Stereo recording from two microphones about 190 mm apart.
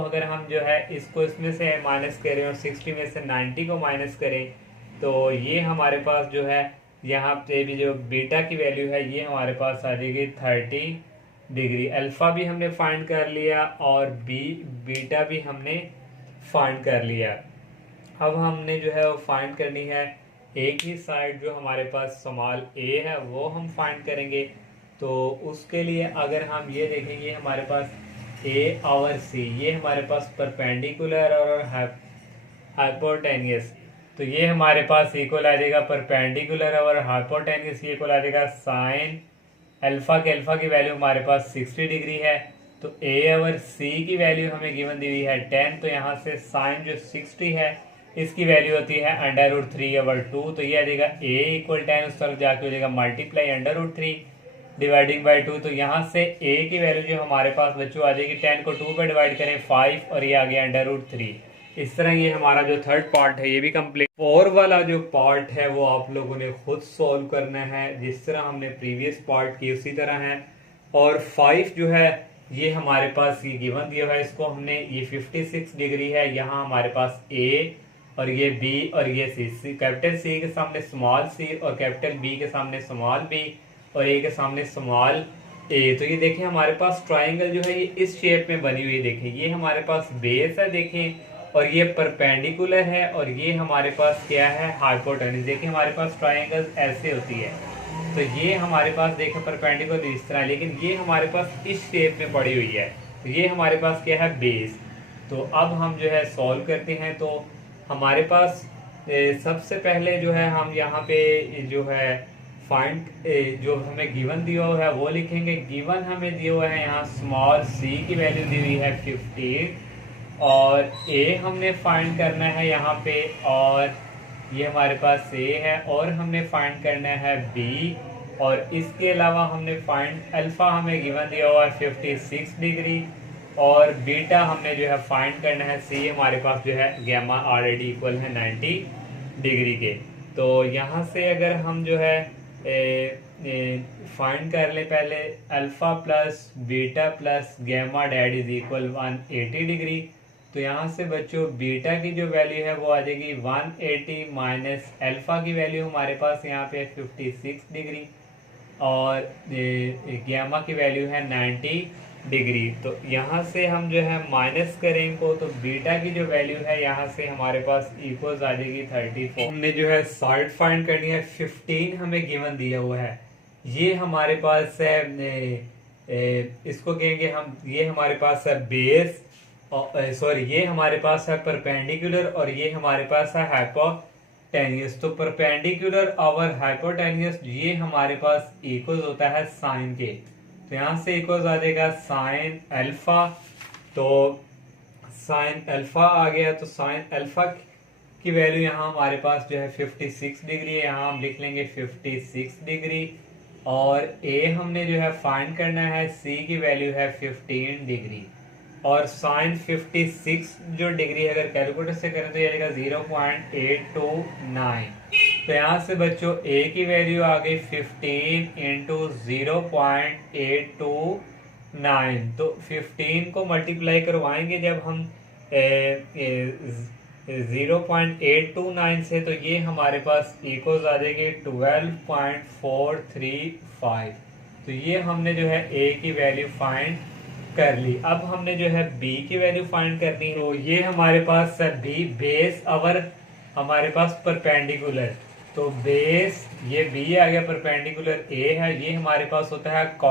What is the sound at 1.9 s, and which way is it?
Speech, 45° left (ahead or behind).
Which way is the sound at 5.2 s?
45° left (ahead or behind).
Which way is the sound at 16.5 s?
45° left (ahead or behind).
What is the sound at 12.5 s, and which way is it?
Speech, 45° left (ahead or behind).